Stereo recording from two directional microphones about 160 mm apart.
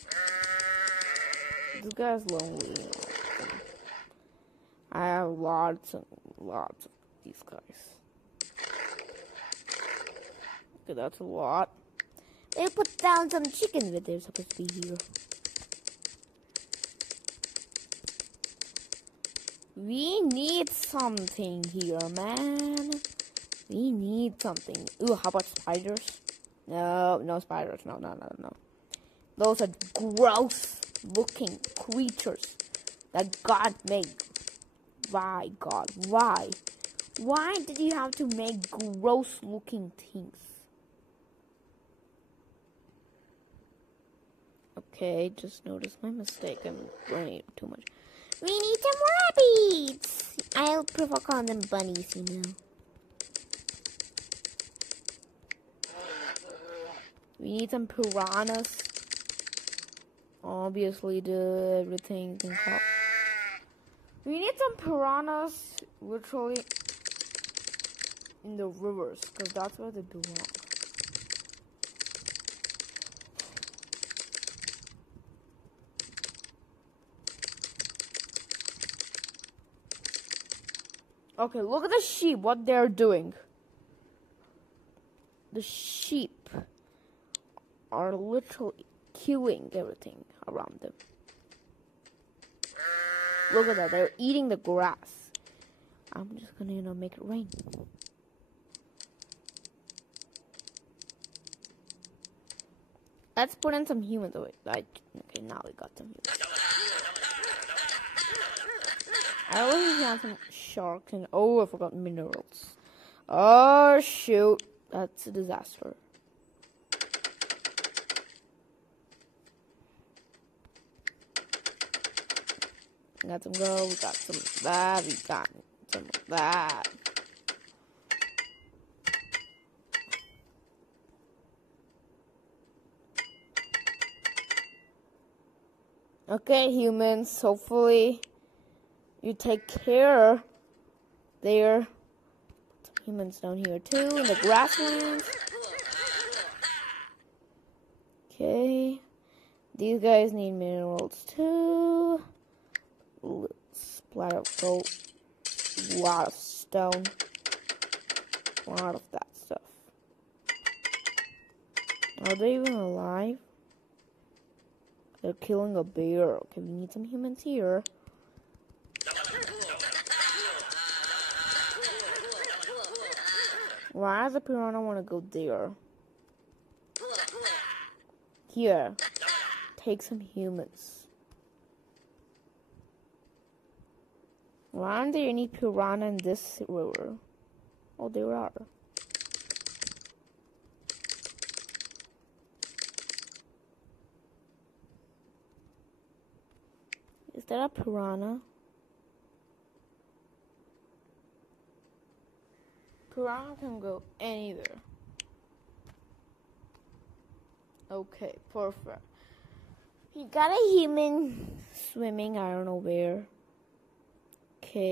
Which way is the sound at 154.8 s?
55° left (ahead or behind).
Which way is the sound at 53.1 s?
60° left (ahead or behind).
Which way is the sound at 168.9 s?
55° left (ahead or behind).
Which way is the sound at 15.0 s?
60° left (ahead or behind).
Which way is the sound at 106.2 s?
55° left (ahead or behind).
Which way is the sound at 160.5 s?
55° left (ahead or behind).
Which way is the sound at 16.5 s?
60° left (ahead or behind).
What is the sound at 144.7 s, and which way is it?
Honk, 55° left (ahead or behind).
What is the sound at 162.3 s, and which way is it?
Speech, 5° right (ahead or behind).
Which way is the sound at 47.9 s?
60° left (ahead or behind).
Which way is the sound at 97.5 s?
60° left (ahead or behind).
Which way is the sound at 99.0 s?
55° left (ahead or behind).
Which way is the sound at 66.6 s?
60° left (ahead or behind).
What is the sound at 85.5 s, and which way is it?
Owl, 10° right (ahead or behind).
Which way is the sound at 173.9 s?
15° right (ahead or behind).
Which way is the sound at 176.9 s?
55° left (ahead or behind).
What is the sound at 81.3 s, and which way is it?
A woman's voice, 10° right (ahead or behind).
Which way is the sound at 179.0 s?
55° left (ahead or behind).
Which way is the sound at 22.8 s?
60° left (ahead or behind).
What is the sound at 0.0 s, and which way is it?
Sheep, 60° left (ahead or behind).